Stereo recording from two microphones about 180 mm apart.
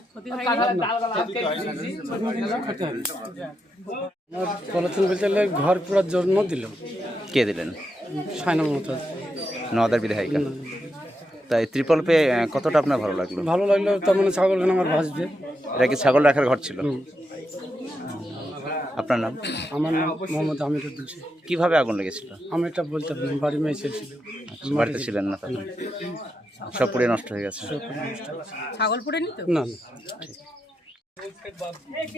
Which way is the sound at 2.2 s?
25° right (ahead or behind).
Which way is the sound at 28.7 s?
70° left (ahead or behind).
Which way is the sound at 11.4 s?
Centre (ahead or behind).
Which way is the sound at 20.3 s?
5° right (ahead or behind).